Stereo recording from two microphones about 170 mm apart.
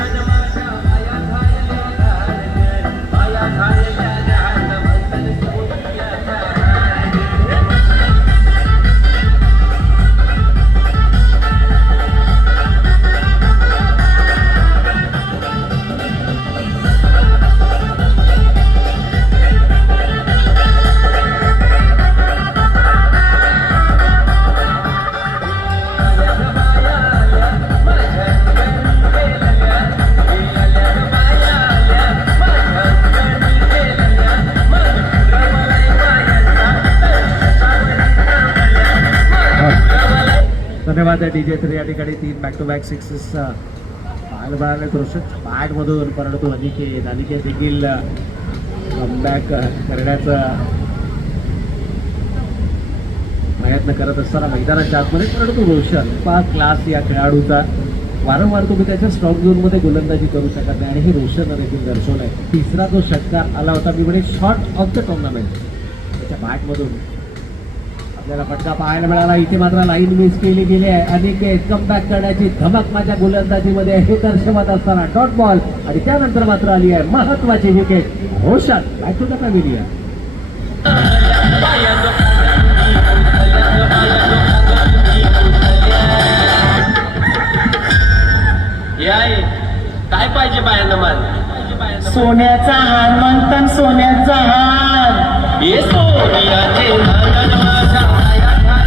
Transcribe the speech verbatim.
धन्यवाद डीजे तर या ठिकाणी तीन बॅक टू बॅक सिक्सेस पाहायला मिळाले. कृषक बॅटमधून परंतु अनिकेत अनिकेत देखील कमबॅक करण्याचा प्रयत्न करत असताना मैदानाच्या आतमध्ये परंतु रोशन पाच क्लास या खेळाडूचा वारंवार तुम्ही त्याच्या स्ट्रॉंग झोनमध्ये गोलंदाजी करू शकत नाही आणि हे रोशन देखील दर्शवलं आहे. तिसरा जो षटकार आला होता मी म्हणजे शॉर्ट ऑफ द टुर्नामेंट त्याच्या बॅटमधून आपल्याला फटका पाहायला मिळाला. इथे मात्र लाईन मिस केली गेली आहे. अनिकेत कमबॅक करण्याची धमक माझ्या गोलंदाजीमध्ये हे दर्शवत असताना डॉट बॉल आणि त्यानंतर मात्र आली आहे महत्वाची wicket. Roshan back to the pavilion. काय पाहिजे बाया सोन्याचा हार म्हणतात सोन्याचा हार हे सोन्याचे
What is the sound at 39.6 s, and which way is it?
Neigh, 10° right (ahead or behind).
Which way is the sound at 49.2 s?
15° right (ahead or behind).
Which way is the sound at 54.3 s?
20° right (ahead or behind).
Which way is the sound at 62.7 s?
15° right (ahead or behind).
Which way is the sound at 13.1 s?
15° right (ahead or behind).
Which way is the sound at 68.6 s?
20° right (ahead or behind).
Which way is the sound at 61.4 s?
25° right (ahead or behind).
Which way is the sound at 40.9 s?
10° right (ahead or behind).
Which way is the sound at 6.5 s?
15° right (ahead or behind).